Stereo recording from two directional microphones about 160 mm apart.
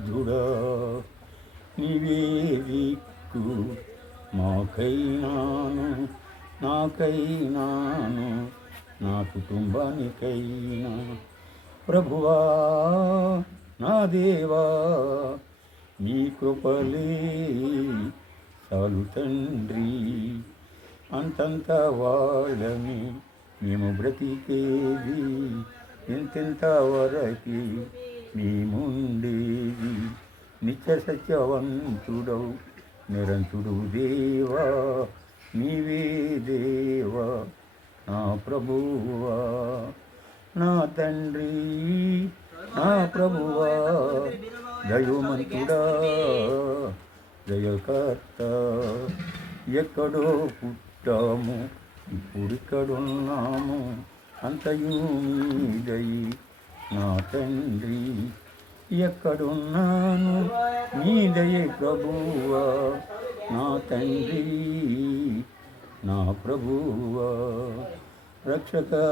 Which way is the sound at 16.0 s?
35° right (ahead or behind).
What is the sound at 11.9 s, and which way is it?
Speech, 30° right (ahead or behind).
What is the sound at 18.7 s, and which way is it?
Speech, 35° right (ahead or behind).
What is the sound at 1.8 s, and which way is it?
Speech, 35° right (ahead or behind).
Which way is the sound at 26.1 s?
15° right (ahead or behind).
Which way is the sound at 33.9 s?
20° right (ahead or behind).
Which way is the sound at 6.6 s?
35° right (ahead or behind).